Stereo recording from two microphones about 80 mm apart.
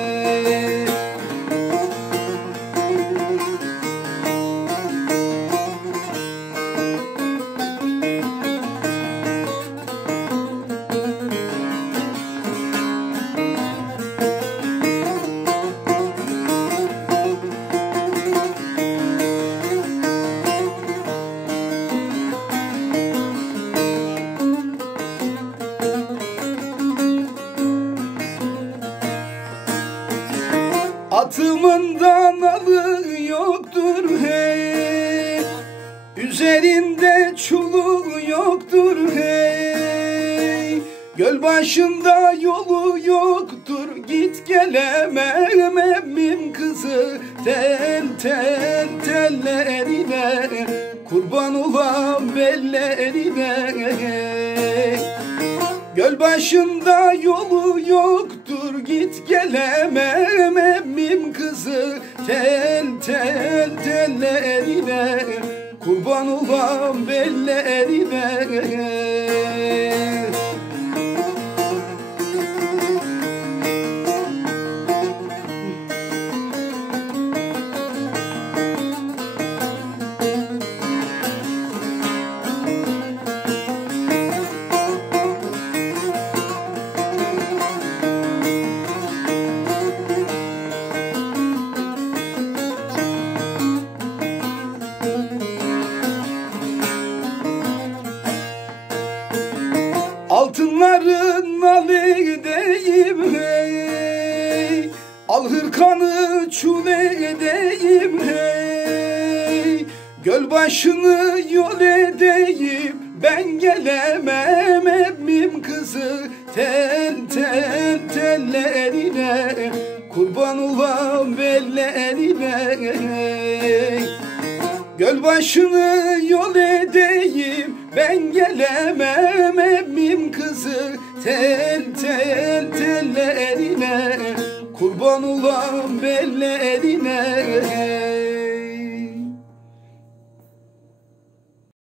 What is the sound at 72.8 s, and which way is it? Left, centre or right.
Music, right.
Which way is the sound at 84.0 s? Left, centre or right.
Right.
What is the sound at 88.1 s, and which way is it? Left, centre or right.
Music, right.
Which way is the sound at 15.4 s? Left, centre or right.
Right.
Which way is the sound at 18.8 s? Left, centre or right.
Right.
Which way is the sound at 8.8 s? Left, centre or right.
Right.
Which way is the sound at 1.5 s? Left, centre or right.
Right.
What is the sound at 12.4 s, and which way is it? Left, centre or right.
Music, right.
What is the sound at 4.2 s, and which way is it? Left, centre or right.
Music, right.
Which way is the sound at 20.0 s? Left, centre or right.
Right.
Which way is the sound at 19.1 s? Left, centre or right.
Right.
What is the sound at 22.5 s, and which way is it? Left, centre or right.
Music, right.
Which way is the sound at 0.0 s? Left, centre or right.
Centre.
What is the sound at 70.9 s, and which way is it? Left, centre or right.
Music, right.